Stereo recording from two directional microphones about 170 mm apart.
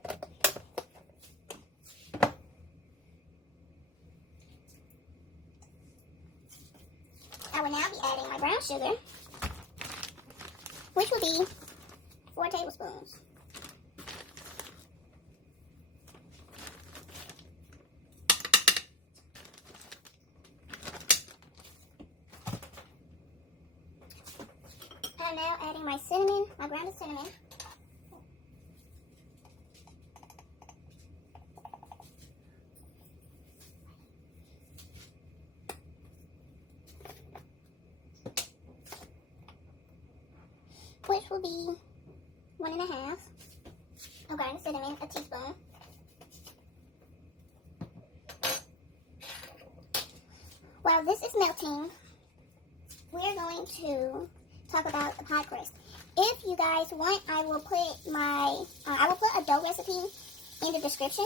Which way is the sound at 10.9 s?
35° left (ahead or behind).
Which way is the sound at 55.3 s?
30° left (ahead or behind).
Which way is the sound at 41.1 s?
35° left (ahead or behind).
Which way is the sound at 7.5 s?
25° left (ahead or behind).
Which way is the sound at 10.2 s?
15° right (ahead or behind).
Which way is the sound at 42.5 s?
35° left (ahead or behind).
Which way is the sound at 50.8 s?
35° left (ahead or behind).